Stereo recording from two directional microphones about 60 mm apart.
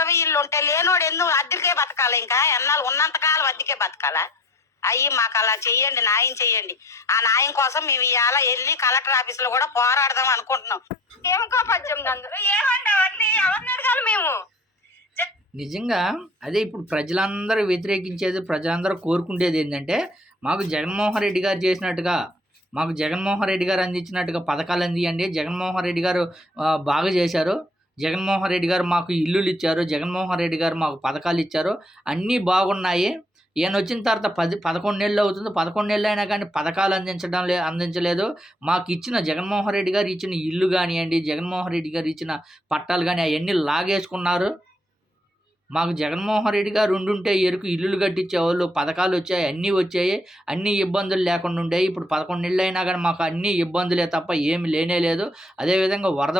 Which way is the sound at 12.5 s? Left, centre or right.
Left.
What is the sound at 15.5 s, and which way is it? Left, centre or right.
Speech, centre.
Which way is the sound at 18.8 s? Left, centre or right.
Centre.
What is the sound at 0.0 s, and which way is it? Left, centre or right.
A woman's voice, left.